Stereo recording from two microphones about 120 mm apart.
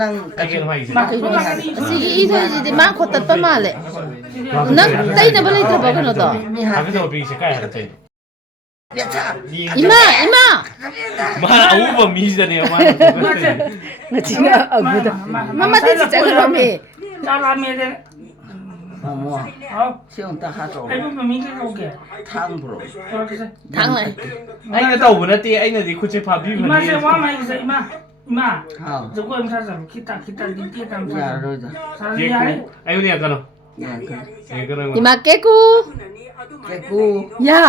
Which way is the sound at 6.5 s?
15° right (ahead or behind).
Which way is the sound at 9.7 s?
35° right (ahead or behind).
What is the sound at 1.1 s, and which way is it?
Speech, 35° right (ahead or behind).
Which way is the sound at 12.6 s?
25° right (ahead or behind).